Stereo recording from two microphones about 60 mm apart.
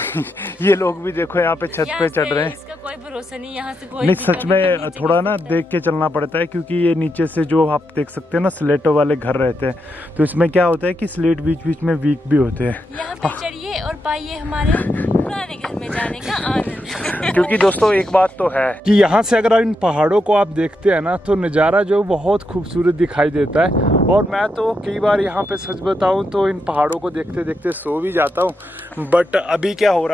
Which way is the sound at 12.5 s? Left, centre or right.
Left.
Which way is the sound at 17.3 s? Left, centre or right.
Left.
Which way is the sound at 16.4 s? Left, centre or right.
Centre.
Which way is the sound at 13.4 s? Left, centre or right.
Centre.